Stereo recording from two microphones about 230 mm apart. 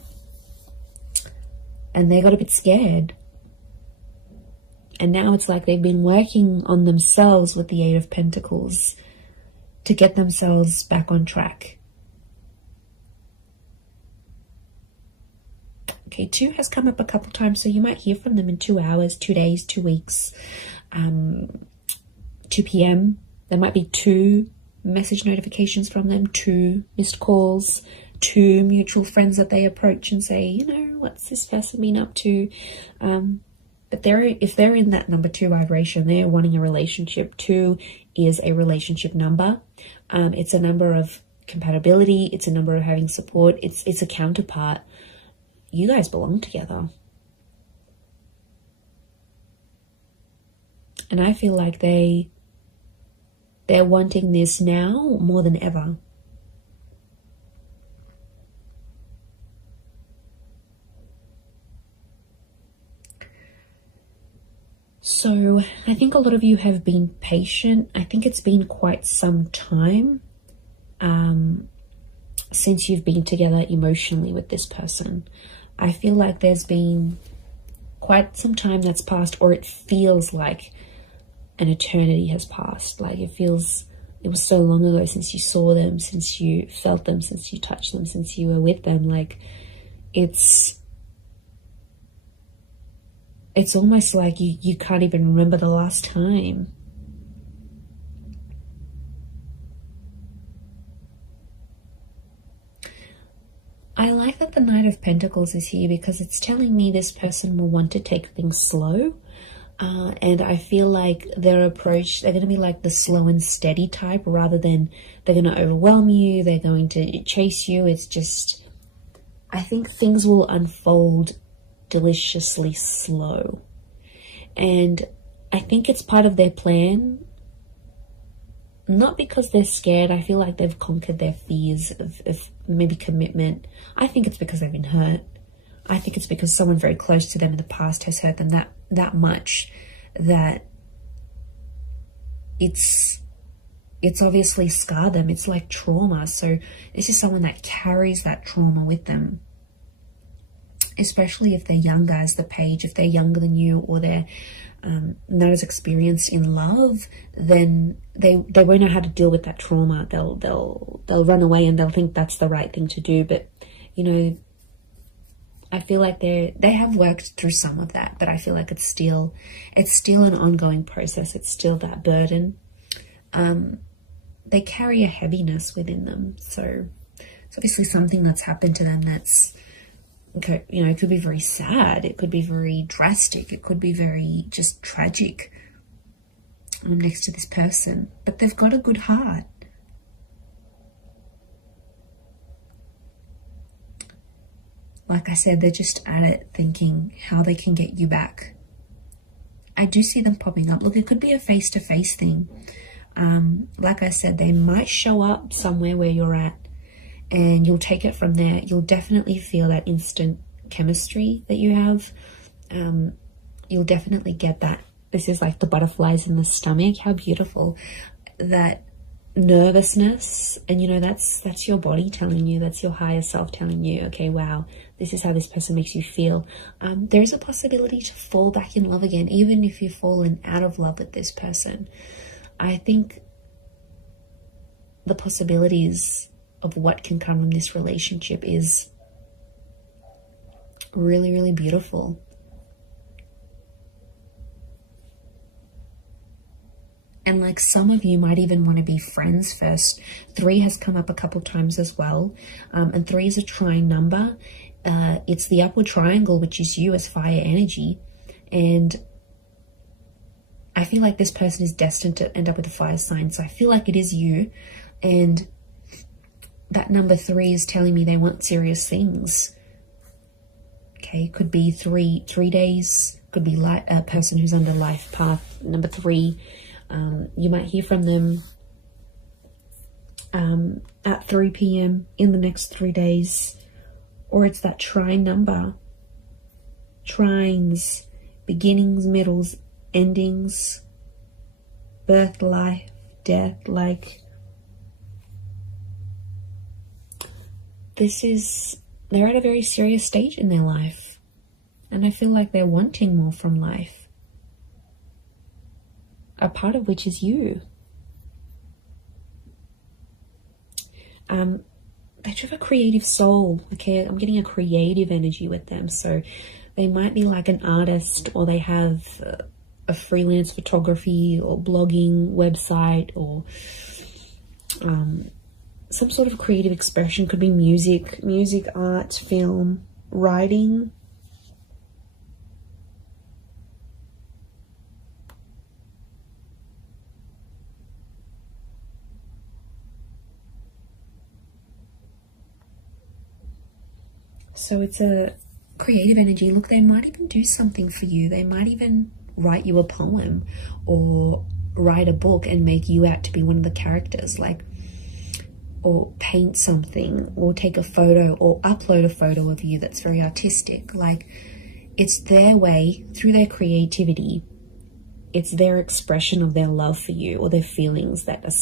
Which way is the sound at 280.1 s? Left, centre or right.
Right.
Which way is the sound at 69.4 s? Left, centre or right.
Right.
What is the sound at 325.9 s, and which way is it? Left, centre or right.
Speech, right.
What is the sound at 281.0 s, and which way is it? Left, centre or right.
Speech, right.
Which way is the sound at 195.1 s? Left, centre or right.
Right.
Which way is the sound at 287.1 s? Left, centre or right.
Right.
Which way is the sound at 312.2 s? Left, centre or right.
Right.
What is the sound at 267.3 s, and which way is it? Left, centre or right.
Speech, right.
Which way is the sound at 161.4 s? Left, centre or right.
Right.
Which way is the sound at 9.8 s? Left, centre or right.
Right.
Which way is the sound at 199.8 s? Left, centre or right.
Right.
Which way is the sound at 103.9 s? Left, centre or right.
Right.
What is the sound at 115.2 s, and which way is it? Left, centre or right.
Speech, right.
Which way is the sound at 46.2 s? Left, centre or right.
Right.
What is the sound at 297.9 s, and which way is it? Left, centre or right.
Speech, right.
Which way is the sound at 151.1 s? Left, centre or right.
Right.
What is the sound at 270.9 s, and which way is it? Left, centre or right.
Speech, right.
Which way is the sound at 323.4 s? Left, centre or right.
Right.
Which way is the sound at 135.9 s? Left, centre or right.
Right.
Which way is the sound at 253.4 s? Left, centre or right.
Right.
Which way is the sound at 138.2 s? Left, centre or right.
Right.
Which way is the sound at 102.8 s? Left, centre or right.
Right.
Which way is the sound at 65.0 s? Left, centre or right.
Right.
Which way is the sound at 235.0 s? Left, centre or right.
Right.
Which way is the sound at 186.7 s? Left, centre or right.
Right.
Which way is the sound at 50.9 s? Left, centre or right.
Right.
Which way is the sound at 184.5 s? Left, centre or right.
Right.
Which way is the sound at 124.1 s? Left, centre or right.
Right.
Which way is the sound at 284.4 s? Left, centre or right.
Right.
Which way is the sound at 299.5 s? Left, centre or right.
Right.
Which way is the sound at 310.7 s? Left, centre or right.
Right.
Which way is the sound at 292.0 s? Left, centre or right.
Right.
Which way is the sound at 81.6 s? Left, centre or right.
Right.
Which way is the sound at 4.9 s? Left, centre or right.
Right.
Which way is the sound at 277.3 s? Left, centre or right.
Right.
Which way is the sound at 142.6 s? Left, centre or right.
Right.